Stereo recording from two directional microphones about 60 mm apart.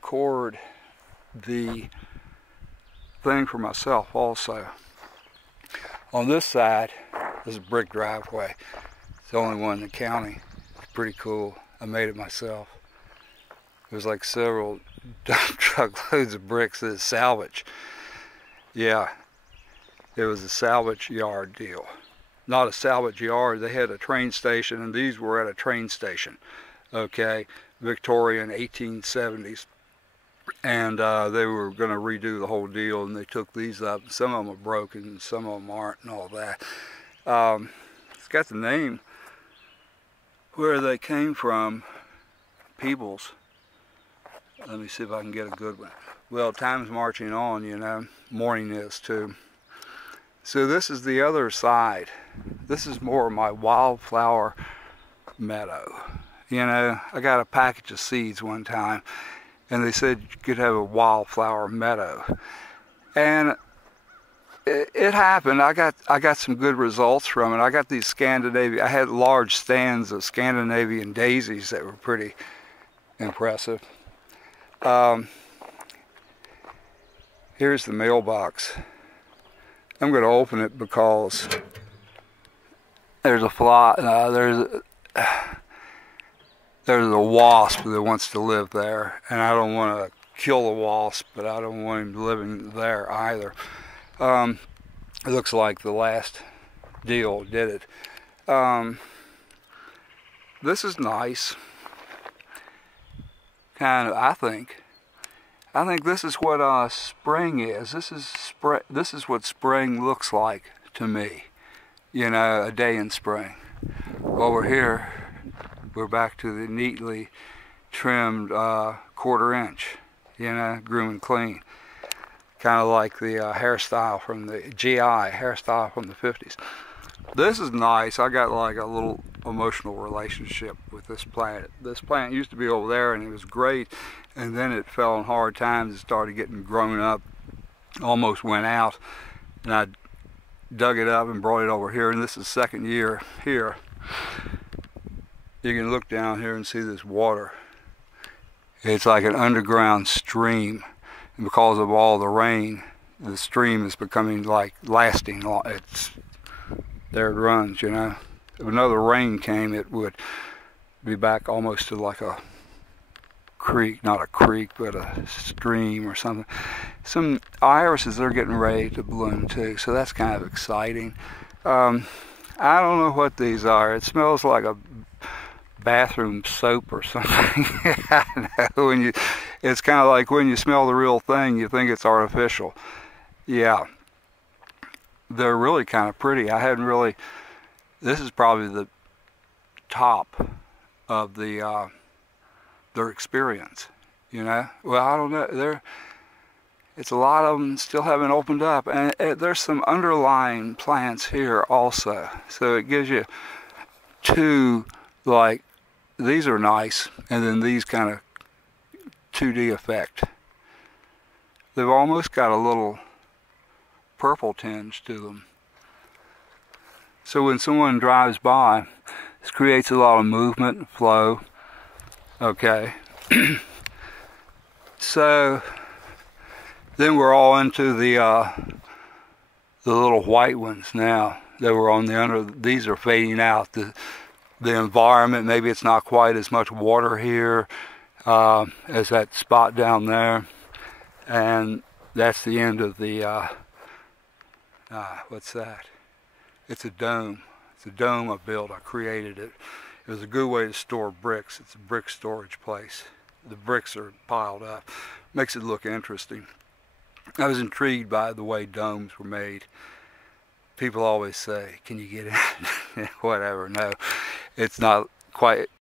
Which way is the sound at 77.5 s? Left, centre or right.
Centre.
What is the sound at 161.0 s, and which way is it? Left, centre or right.
Speech, left.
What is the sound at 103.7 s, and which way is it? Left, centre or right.
Speech, centre.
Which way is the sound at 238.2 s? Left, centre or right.
Left.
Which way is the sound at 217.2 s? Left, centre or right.
Centre.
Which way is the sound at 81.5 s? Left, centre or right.
Centre.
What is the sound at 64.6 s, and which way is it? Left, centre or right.
Speech, centre.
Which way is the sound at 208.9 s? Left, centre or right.
Centre.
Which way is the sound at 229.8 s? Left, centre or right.
Centre.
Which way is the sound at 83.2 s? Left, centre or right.
Centre.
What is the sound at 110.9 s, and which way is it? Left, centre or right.
Speech, centre.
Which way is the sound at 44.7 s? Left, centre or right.
Centre.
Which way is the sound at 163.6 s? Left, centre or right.
Left.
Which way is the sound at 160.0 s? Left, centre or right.
Centre.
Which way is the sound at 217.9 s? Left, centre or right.
Left.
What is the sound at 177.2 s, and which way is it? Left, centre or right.
Speech, left.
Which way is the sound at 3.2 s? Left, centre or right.
Centre.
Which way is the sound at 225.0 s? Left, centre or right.
Centre.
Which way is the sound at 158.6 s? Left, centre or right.
Centre.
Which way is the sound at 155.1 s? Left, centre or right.
Centre.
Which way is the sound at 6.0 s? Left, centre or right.
Centre.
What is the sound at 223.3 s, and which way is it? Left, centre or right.
Throat clearing, left.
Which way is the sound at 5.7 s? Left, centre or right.
Centre.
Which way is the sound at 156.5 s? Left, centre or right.
Left.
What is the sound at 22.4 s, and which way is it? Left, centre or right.
Speech, centre.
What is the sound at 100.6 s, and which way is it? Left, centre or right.
Speech, centre.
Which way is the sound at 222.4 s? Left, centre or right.
Left.